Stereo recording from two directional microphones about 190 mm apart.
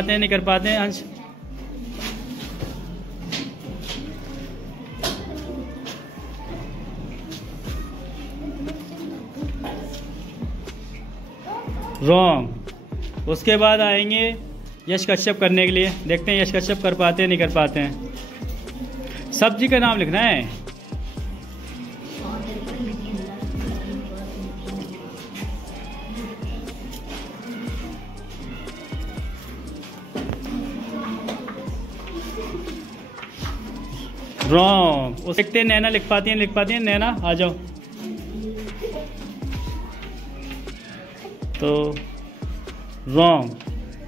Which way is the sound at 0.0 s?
10° left (ahead or behind).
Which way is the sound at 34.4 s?
5° left (ahead or behind).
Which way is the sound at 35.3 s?
10° left (ahead or behind).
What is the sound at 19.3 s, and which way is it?
Speech, 5° left (ahead or behind).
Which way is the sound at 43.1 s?
5° left (ahead or behind).